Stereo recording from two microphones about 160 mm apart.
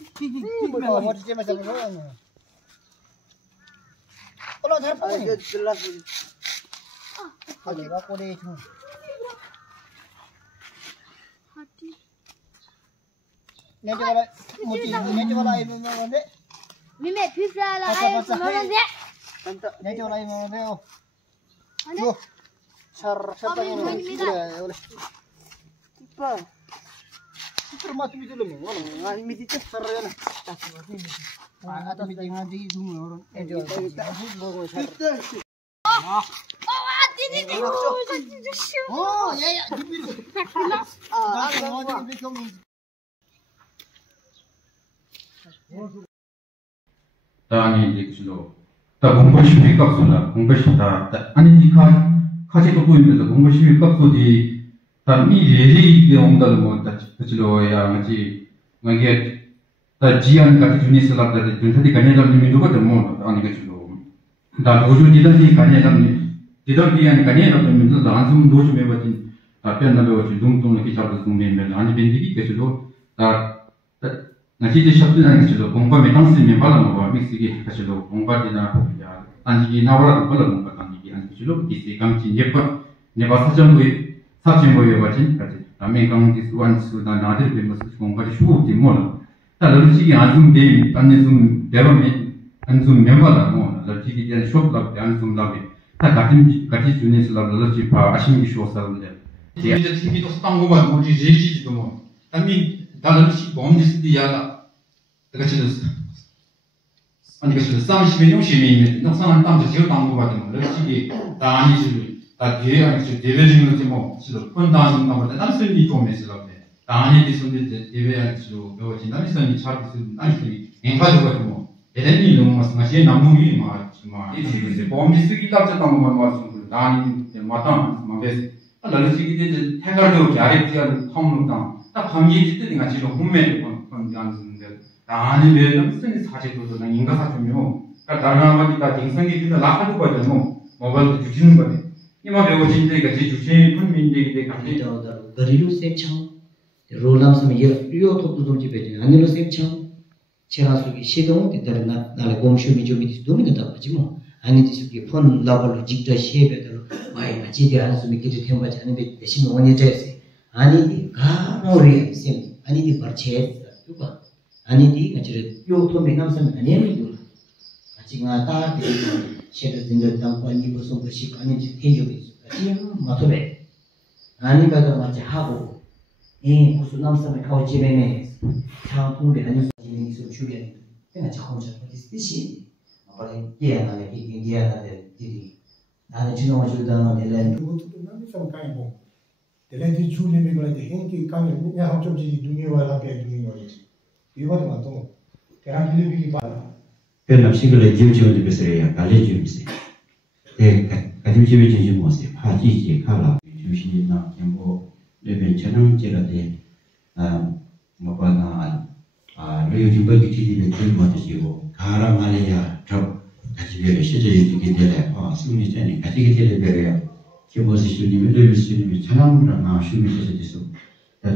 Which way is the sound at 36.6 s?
10° right (ahead or behind).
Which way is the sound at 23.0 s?
10° left (ahead or behind).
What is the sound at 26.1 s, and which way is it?
Speech, 10° left (ahead or behind).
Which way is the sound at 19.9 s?
30° left (ahead or behind).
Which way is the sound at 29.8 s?
5° left (ahead or behind).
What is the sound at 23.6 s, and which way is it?
Speech, 5° right (ahead or behind).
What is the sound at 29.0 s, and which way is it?
Speech, 15° left (ahead or behind).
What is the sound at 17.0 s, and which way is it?
Speech, 5° right (ahead or behind).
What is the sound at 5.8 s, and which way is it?
Mechanisms, 90° left.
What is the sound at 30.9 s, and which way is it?
Speech, 5° left (ahead or behind).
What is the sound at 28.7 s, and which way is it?
Speech, 30° left (ahead or behind).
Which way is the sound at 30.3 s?
5° left (ahead or behind).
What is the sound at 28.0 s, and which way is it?
Speech, centre (ahead or behind).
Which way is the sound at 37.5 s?
15° left (ahead or behind).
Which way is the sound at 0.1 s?
10° left (ahead or behind).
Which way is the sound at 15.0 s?
35° left (ahead or behind).